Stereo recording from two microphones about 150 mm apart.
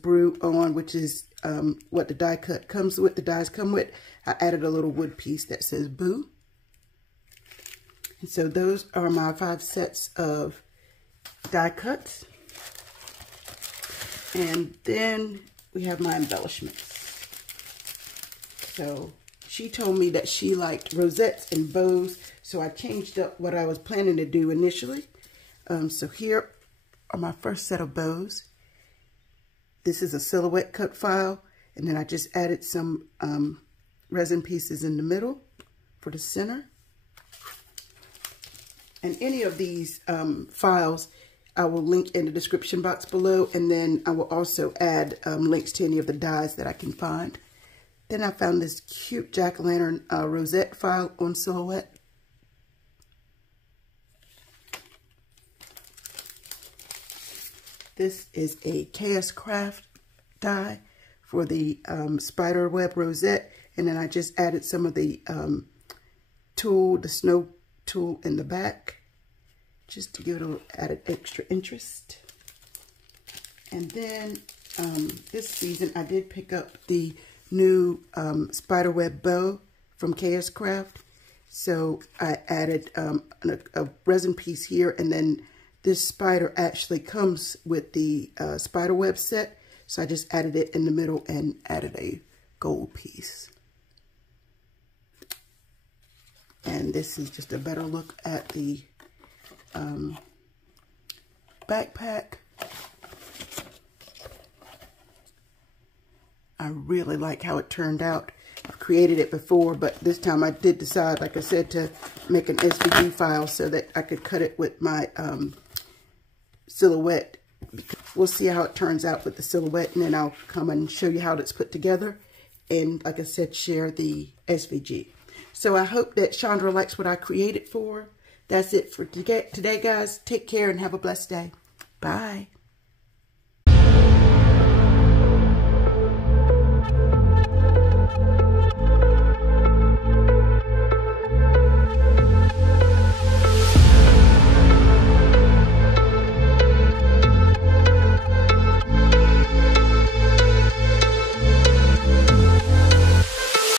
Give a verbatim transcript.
brew on, which is um, what the die cut comes with, the dies come with. I added a little wood piece that says Boo. And so those are my five sets of die cuts. And then we have my embellishments. So she told me that she liked rosettes and bows, so I changed up what I was planning to do initially. Um, so here are my first set of bows. This is a silhouette cut file, and then I just added some um, resin pieces in the middle for the center. And any of these um, files I will link in the description box below, and then I will also add um, links to any of the dies that I can find. Then I found this cute jack-o'-lantern uh, rosette file on silhouette. This is a K S Craft die for the um, spider web rosette, and then I just added some of the um, tool, the snow tool in the back, just to give it a little added extra interest. And then um, this season I did pick up the new um, spiderweb bow from K S Craft. So I added um, a, a resin piece here, and then this spider actually comes with the uh, spiderweb set. So I just added it in the middle and added a gold piece. And this is just a better look at the um, backpack. I really like how it turned out. I've created it before, but this time I did decide, like I said, to make an S V G file so that I could cut it with my um, silhouette. We'll see how it turns out with the silhouette, and then I'll come and show you how it's put together. And like I said, share the S V G. So I hope that Chandra likes what I created for her. That's it for today, guys. Take care and have a blessed day. Bye.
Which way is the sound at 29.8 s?
20° left (ahead or behind).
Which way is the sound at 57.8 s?
55° left (ahead or behind).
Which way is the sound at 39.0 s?
70° left (ahead or behind).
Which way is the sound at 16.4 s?
60° left (ahead or behind).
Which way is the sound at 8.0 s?
50° left (ahead or behind).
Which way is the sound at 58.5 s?
35° left (ahead or behind).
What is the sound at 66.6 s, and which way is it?
Speech, 25° left (ahead or behind).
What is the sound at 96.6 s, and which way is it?
Speech, 20° left (ahead or behind).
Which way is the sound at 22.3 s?
70° left (ahead or behind).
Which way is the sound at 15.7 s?
40° left (ahead or behind).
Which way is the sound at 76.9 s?
35° left (ahead or behind).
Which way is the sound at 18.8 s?
45° left (ahead or behind).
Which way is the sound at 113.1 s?
25° left (ahead or behind).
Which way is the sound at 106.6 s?
20° left (ahead or behind).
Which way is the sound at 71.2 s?
45° left (ahead or behind).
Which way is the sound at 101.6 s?
20° left (ahead or behind).